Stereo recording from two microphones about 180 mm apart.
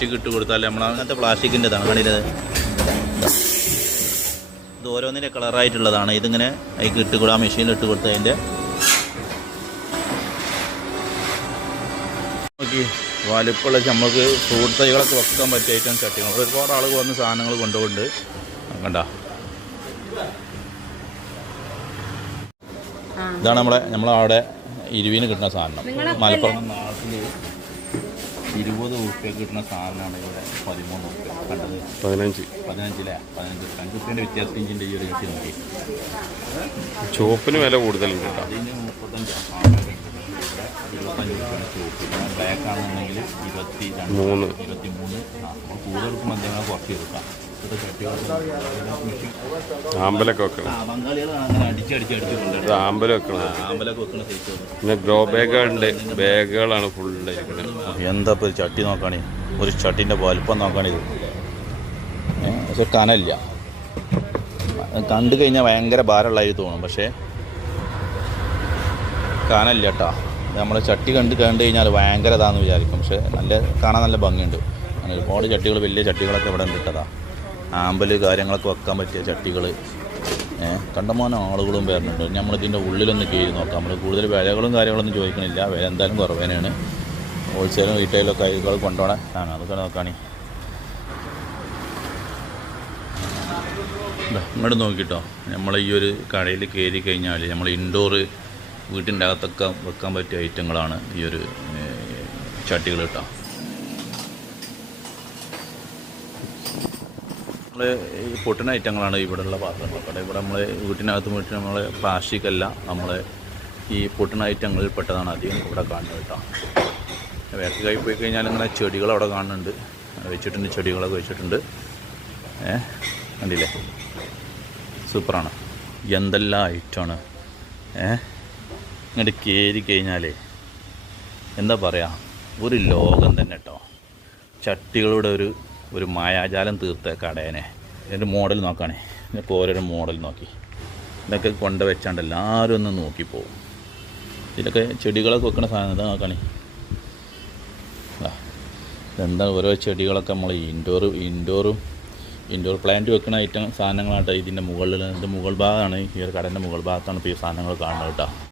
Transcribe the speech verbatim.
ഇട്ട് കൊടുത്താൽ നമ്മൾ അങ്ങനത്തെ പ്ലാസ്റ്റിക്കിൻ്റെതാണ് കണ്ടിരുന്നത്. ഇത് ഓരോന്നിൻ്റെ കളറായിട്ടുള്ളതാണ്. ഇതിങ്ങനെ അതിക്ക് ഇട്ട് കൊടുക്കുക, ആ മെഷീനിൽ ഇട്ട് കൊടുത്ത് അതിൻ്റെ നോക്കി വലിപ്പമുള്ള നമുക്ക് ഫ്രൂട്ട് തൈകളൊക്കെ വെക്കാൻ പറ്റിയ ഐറ്റം ചട്ടികൾ. ഒരുപാട് ആളുകൾ വന്ന് സാധനങ്ങൾ കൊണ്ടുപോകുന്നുണ്ട്. കണ്ട ഇതാണ് നമ്മളെ നമ്മളവിടെ ഇരുപതിന് കിട്ടുന്ന സാധനം. മലപ്പുറം നാട്ടിൽ ഇരുപത് ഉറുപ്പ്യക്ക് കിട്ടുന്ന സാധനമാണ് ഇവിടെ പതിമൂന്ന് ഉറുപ്പ്യ കണ്ടത്. പതിനഞ്ച് പതിനഞ്ചില്ലേ പതിനഞ്ച് അഞ്ച് ഉറുപ്പ്യൻ്റെ വ്യത്യാസം ഇഞ്ചിൻ്റെ ഈ ഒരു കെട്ടി നോക്കി. ചുവപ്പിന് വില കൂടുതലുണ്ട് കേട്ടോ. അതിന് മുപ്പത്തഞ്ച് ഇരുപത്തഞ്ച് രൂപയാണ് ചുവപ്പ്. ബ്ലാക്ക് ആണെന്നുണ്ടെങ്കിൽ ഇരുപത്തി രണ്ട് മൂന്ന് ഇരുപത്തി മൂന്ന് ആ നമ്മൾ കൂടുതൽ മദ്യങ്ങൾ കുറച്ച് കൊടുക്കാം. ആമ്പലൊക്കെ വെക്കണം. അടിച്ചടിച്ച് അടിച്ച് കൊണ്ടുവരും. ആമ്പലം വെക്കണം. ആമ്പലൊക്കെ വെക്കണ സൈസ്. പിന്നെ ഗ്രോ ബാഗുകളുണ്ട്. ബാഗുകളാണ് ഫുള്ളായിരിക്കുന്നത്. എന്താ ഇപ്പോൾ ഒരു ചട്ടി നോക്കുകയാണെ, ഒരു ചട്ടീൻ്റെ വലുപ്പം നോക്കുകയാണിത്. പക്ഷെ കനല്ല, കണ്ടു കഴിഞ്ഞാൽ ഭയങ്കര ഭാരമുള്ളതായി തോന്നും. പക്ഷേ കനല്ല കേട്ടോ. നമ്മൾ ചട്ടി കണ്ട് കണ്ടു കഴിഞ്ഞാൽ ഭയങ്കര ഇതാണെന്ന് വിചാരിക്കും. പക്ഷേ നല്ല കാണാൻ നല്ല ഭംഗിയുണ്ട്. അങ്ങനെ ഒരുപാട് ചട്ടികൾ, വലിയ ചട്ടികളൊക്കെ ഇവിടെ ഉണ്ട്. ആമ്പൽ കാര്യങ്ങളൊക്കെ വെക്കാൻ പറ്റിയ ചട്ടികൾ കണ്ടമാനം ആളുകളും വരുന്നുണ്ട്. നമ്മളിതിൻ്റെ ഉള്ളിലൊന്ന് കയറി നോക്കാം. നമ്മൾ കൂടുതൽ വിലകളും കാര്യങ്ങളൊന്നും ചോദിക്കണില്ല. വില എന്തായാലും കുറവ് തന്നെയാണ്. ഹോൾസെയിലും റീറ്റെയിലൊക്കെ കൈകൾ കൊണ്ടുപോകണേ ആണ്. അതൊക്കെ നോക്കുകയാണെ ഇങ്ങോട്ട് നോക്കിട്ടോ. നമ്മൾ ഈ ഒരു കടയിൽ കയറി കഴിഞ്ഞാൽ നമ്മൾ ഇൻഡോർ വീട്ടിൻ്റെ അകത്തൊക്കെ വെക്കാൻ പറ്റിയ ഐറ്റങ്ങളാണ് ഈ ഒരു ചട്ടികൾ കേട്ടോ. നമ്മൾ ഈ പൊട്ടുന്ന ഐറ്റങ്ങളാണ് ഇവിടെയുള്ള പാത്രങ്ങളൊക്കെ. ഇവിടെ നമ്മൾ വീട്ടിനകത്ത് വീട്ടിൽ നമ്മൾ പ്ലാസ്റ്റിക് അല്ല, നമ്മൾ ഈ പൊട്ടുന്ന ഐറ്റങ്ങളിൽ പെട്ടതാണ് അധികം ഇവിടെ കാണുന്നത് കേട്ടോ. വേക്ക് കൈ പോയി കഴിഞ്ഞാൽ ഇങ്ങനെ ചെടികൾ അവിടെ കാണുന്നുണ്ട്, വെച്ചിട്ടുണ്ട്. ചെടികളൊക്കെ വെച്ചിട്ടുണ്ട്. ഏഹ് കണ്ടില്ലേ, സൂപ്പറാണ്. എന്തെല്ലാം ഐറ്റമാണ്. ഏഹ് ഇങ്ങോട്ട് കയറി കഴിഞ്ഞാലേ എന്താ പറയുക, ഒരു ലോകം തന്നെ കേട്ടോ. ചട്ടികളുടെ ഒരു ഒരു മായാജാലം തീർത്ത കടേനെ. എൻ്റെ മോഡൽ നോക്കുകയാണേ. ഇതൊക്കെ ഓരോരോ മോഡൽ നോക്കി ഇതൊക്കെ കൊണ്ട് വെച്ചാണ്ട് എല്ലാവരും ഒന്ന് നോക്കിപ്പോവും. ഇതിലൊക്കെ ചെടികളൊക്കെ വെക്കുന്ന സാധനം ഇതാ നോക്കുകയാണേ. എന്താ ഓരോ ചെടികളൊക്കെ നമ്മൾ ഇൻഡോർ ഇൻഡോറും ഇൻഡോർ പ്ലാന്റ് വെക്കുന്ന ഐറ്റം സാധനങ്ങളാട്ടോ. ഇതിൻ്റെ മുകളിൽ ഇതിൻ്റെ മുകൾ ഭാഗമാണ്, ഈ ഒരു കടേൻ്റെ മുകൾ ഭാഗത്താണ് ഇപ്പോൾ ഈ സാധനങ്ങൾ കാണുന്നത് കേട്ടോ.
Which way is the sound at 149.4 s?
25° left (ahead or behind).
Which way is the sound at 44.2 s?
15° left (ahead or behind).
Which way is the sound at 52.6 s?
5° left (ahead or behind).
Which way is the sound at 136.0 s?
10° left (ahead or behind).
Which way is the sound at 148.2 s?
25° left (ahead or behind).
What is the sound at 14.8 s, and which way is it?
Speech, 25° left (ahead or behind).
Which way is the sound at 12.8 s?
60° right (ahead or behind).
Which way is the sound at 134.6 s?
10° left (ahead or behind).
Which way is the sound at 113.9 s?
10° left (ahead or behind).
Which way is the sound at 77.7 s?
15° left (ahead or behind).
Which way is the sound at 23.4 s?
25° left (ahead or behind).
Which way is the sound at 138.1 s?
15° left (ahead or behind).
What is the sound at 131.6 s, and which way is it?
Speech, 15° left (ahead or behind).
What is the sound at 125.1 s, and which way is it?
Speech, 15° left (ahead or behind).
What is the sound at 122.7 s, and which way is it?
Speech, 10° left (ahead or behind).